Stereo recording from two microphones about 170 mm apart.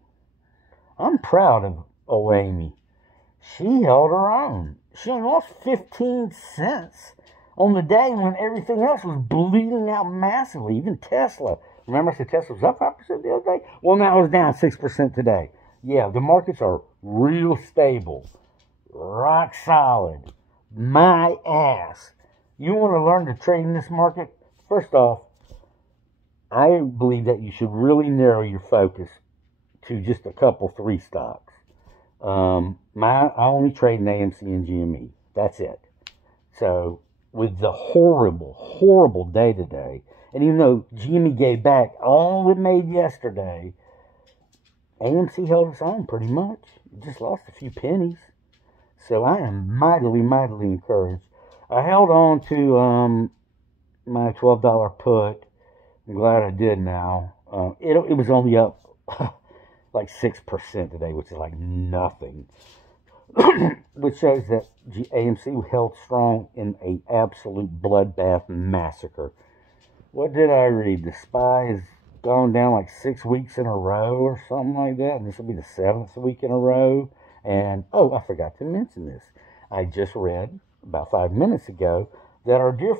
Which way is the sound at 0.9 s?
15° left (ahead or behind).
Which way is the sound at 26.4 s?
15° left (ahead or behind).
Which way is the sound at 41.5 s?
15° left (ahead or behind).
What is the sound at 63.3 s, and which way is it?
Speech, 15° left (ahead or behind).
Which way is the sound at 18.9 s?
30° left (ahead or behind).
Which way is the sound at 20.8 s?
15° left (ahead or behind).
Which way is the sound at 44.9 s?
20° left (ahead or behind).